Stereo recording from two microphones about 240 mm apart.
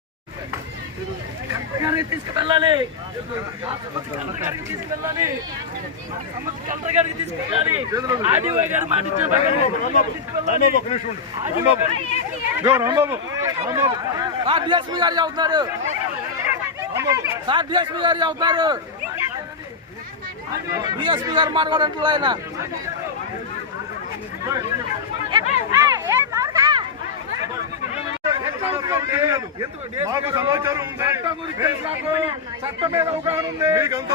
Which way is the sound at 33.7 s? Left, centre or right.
Centre.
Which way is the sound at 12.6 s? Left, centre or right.
Centre.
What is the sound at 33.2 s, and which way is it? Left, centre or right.
Speech, right.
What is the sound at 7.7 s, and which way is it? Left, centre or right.
Speech, centre.